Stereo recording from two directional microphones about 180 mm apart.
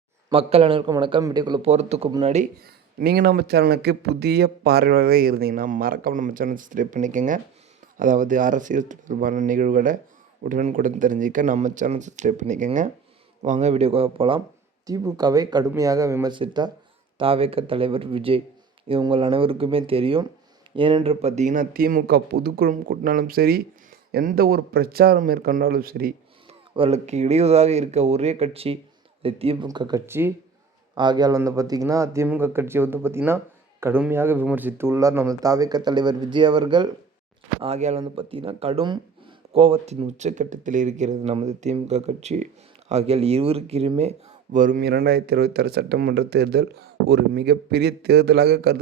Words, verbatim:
மக்கள் அனைவருக்கும் வணக்கம். வீடியோக்குள்ளே போகிறதுக்கு முன்னாடி நீங்கள் நம்ம சேனலுக்கு புதிய பார்வையாக இருந்தீங்கன்னா மறக்காம நம்ம சேனல் சப்ஸ்கிரைப் பண்ணிக்கோங்க. அதாவது அரசியல் தொடர்பான நிகழ்வுகளை உடனுக்குடன் தெரிஞ்சிக்க நம்ம சேனல் சப்ஸ்கிரைப் பண்ணிக்கோங்க. வாங்க வீடியோக்காக போகலாம். திமுகவை கடுமையாக விமர்சித்தார் தாவேக தலைவர் விஜய். இது உங்கள் அனைவருக்குமே தெரியும். ஏனென்று பார்த்தீங்கன்னா திமுக பொதுக்குழு கூட்டினாலும் சரி, எந்த ஒரு பிரச்சாரம் மேற்கொண்டாலும் சரி, அவர்களுக்கு இடையூறாக இருக்க ஒரே கட்சி இது திமுக கட்சி. ஆகையால் வந்து பார்த்திங்கன்னா திமுக கட்சி வந்து பார்த்திங்கன்னா கடுமையாக விமர்சித்துள்ளார் நம்ம தாவேக தலைவர் விஜய் அவர்கள். ஆகையால் வந்து பார்த்திங்கன்னா கடும் கோபத்தின் உச்சக்கட்டத்தில் இருக்கிறது நமது திமுக கட்சி. ஆகையால் இருவருக்குமே வரும் இரண்டாயிரத்தி இருபத்தி ஆறு சட்டமன்ற தேர்தல் ஒரு மிகப்பெரிய தேர்தலாக கருது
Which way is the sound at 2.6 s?
60° right (ahead or behind).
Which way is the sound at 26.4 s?
30° right (ahead or behind).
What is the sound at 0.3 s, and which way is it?
A man's voice, 30° right (ahead or behind).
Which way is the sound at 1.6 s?
35° right (ahead or behind).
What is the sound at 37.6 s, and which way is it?
Speech, 35° right (ahead or behind).